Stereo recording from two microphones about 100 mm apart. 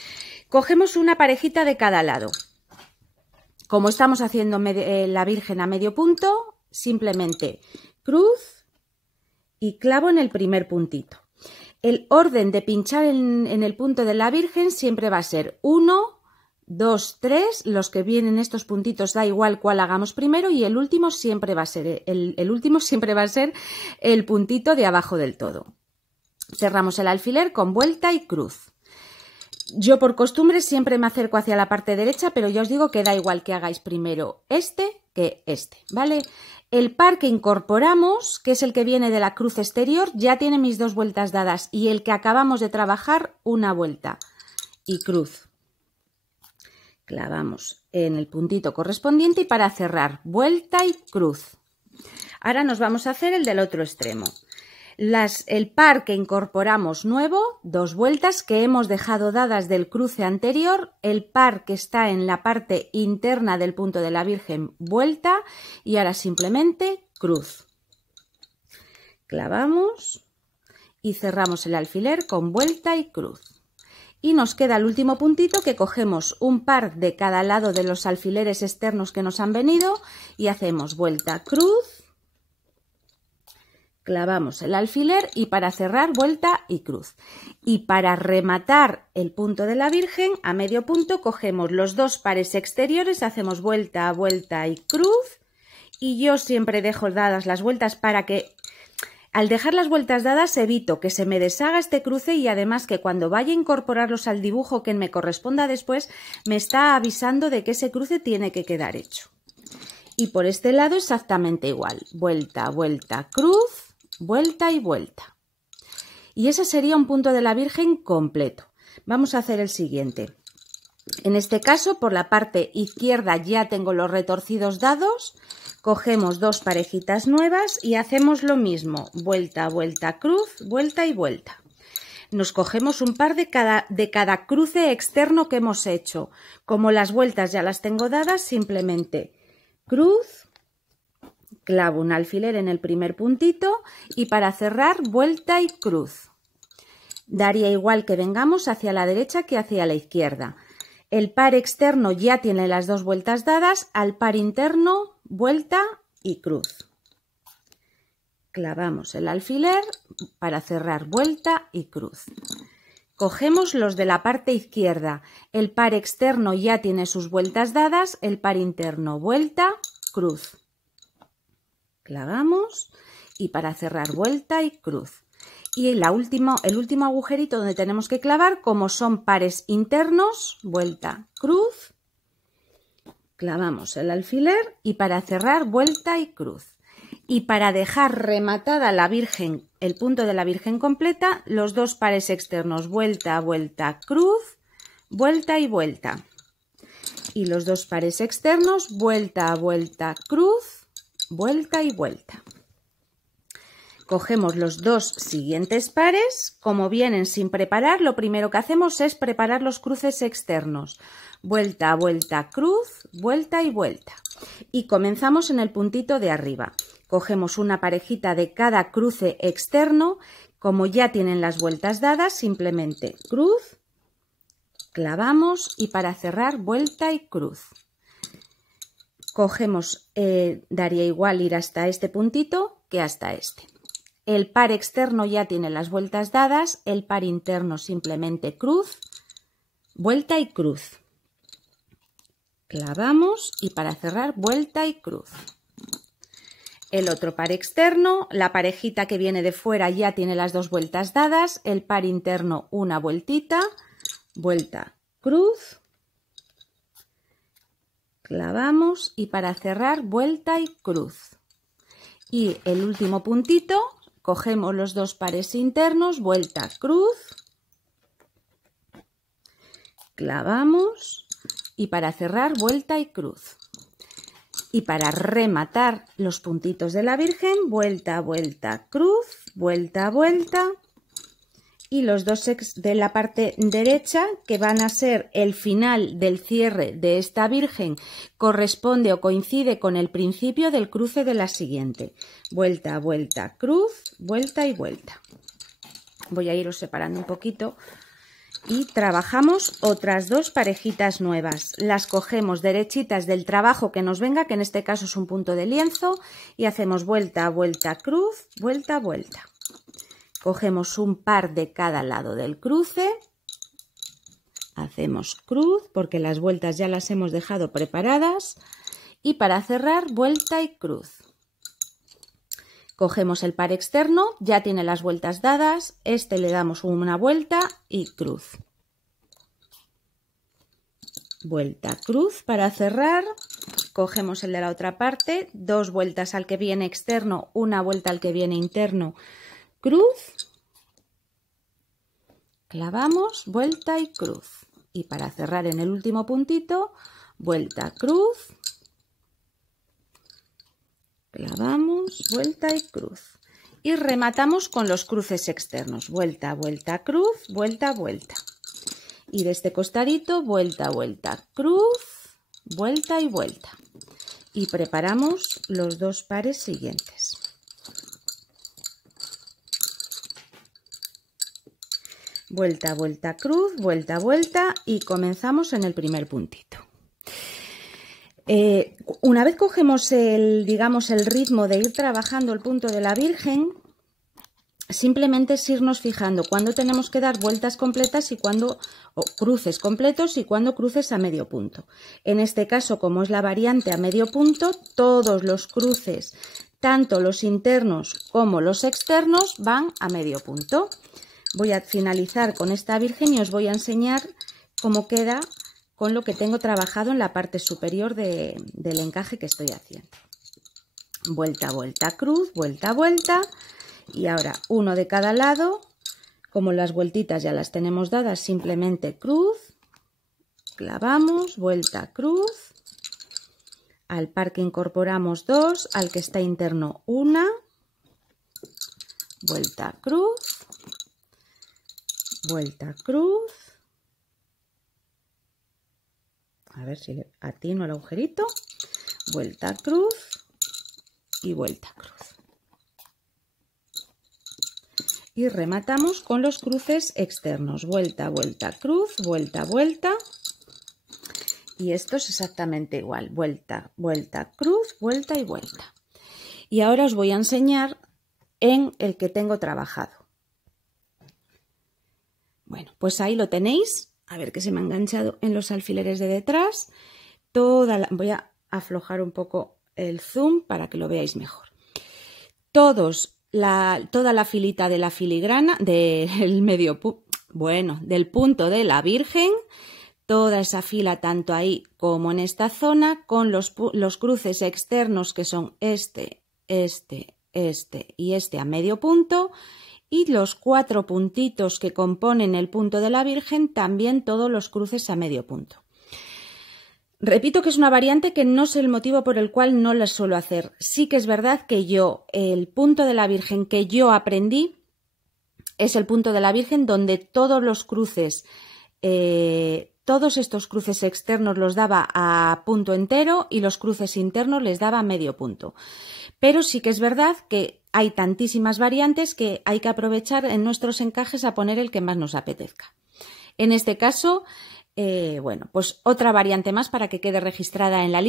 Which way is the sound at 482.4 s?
65° right (ahead or behind).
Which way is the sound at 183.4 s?
35° right (ahead or behind).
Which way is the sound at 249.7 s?
30° right (ahead or behind).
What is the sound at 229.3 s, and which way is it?
Speech, 35° right (ahead or behind).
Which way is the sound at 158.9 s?
35° right (ahead or behind).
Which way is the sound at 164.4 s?
30° right (ahead or behind).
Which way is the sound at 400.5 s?
15° right (ahead or behind).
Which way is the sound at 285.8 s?
60° right (ahead or behind).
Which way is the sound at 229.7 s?
35° right (ahead or behind).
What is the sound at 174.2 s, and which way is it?
A woman's voice, 30° right (ahead or behind).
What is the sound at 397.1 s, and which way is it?
Speech, 45° right (ahead or behind).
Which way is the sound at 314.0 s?
Centre (ahead or behind).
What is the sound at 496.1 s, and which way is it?
Snort, 90° right.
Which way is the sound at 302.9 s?
25° right (ahead or behind).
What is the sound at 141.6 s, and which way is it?
A woman's voice, 30° right (ahead or behind).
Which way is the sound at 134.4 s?
15° right (ahead or behind).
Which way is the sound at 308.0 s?
25° right (ahead or behind).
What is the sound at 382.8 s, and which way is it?
Speech, 35° right (ahead or behind).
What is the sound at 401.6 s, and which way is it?
Speech, 35° right (ahead or behind).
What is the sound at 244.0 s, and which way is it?
Speech, 35° right (ahead or behind).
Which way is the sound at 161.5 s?
30° right (ahead or behind).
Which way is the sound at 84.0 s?
35° right (ahead or behind).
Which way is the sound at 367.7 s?
Centre (ahead or behind).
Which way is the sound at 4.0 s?
30° right (ahead or behind).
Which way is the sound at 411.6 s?
30° right (ahead or behind).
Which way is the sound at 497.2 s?
60° right (ahead or behind).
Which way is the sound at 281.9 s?
40° right (ahead or behind).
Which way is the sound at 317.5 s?
90° right.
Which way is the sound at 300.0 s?
15° right (ahead or behind).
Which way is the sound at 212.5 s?
30° right (ahead or behind).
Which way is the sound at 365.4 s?
Centre (ahead or behind).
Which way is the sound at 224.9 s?
30° right (ahead or behind).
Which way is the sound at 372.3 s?
35° right (ahead or behind).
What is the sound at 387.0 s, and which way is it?
Speech, 45° right (ahead or behind).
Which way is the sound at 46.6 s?
35° right (ahead or behind).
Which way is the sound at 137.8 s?
10° right (ahead or behind).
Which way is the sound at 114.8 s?
35° right (ahead or behind).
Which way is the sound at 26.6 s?
35° right (ahead or behind).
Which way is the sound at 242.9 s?
55° right (ahead or behind).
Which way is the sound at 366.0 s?
40° right (ahead or behind).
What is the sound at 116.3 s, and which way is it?
Speech, 35° right (ahead or behind).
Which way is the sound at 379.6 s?
40° right (ahead or behind).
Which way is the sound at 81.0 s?
20° right (ahead or behind).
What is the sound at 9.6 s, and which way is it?
Speech, 35° right (ahead or behind).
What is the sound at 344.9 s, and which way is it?
Speech, 35° right (ahead or behind).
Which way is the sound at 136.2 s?
10° right (ahead or behind).